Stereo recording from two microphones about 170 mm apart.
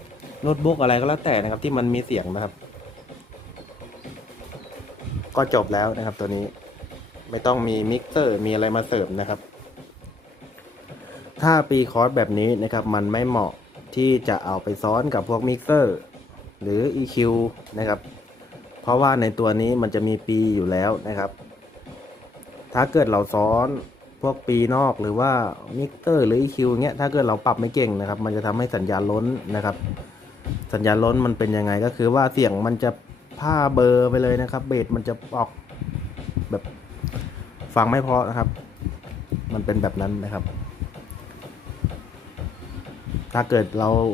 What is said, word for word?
โน้ตบุ๊กอะไรก็แล้วแต่นะครับที่มันมีเสียงนะครับก็จบแล้วนะครับตัวนี้ไม่ต้องมีมิกเซอร์มีอะไรมาเสริมนะครับถ้าปีคอร์สแบบนี้นะครับมันไม่เหมาะที่จะเอาไปซ้อนกับพวกมิกเซอร์หรือ อี คิว นะครับเพราะว่าในตัวนี้มันจะมีปีอยู่แล้วนะครับถ้าเกิดเราซ้อนพวกปีนอกหรือว่ามิกเซอร์หรือ อี คิว เงี้ยถ้าเกิดเราปรับไม่เก่งนะครับมันจะทำให้สัญญาณล้นนะครับสัญญาณล้นมันเป็นยังไงก็คือว่าเสียงมันจะผ้าเบอร์ไปเลยนะครับเบสมันจะออกแบบฟังไม่เพราะนะครับมันเป็นแบบนั้นนะครับถ้าเกิดเรา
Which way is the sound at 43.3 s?
20° left (ahead or behind).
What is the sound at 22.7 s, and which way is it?
Speech, 15° left (ahead or behind).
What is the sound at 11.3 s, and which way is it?
Speech, 20° left (ahead or behind).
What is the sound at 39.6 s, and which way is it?
Speech, 20° left (ahead or behind).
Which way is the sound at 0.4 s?
35° left (ahead or behind).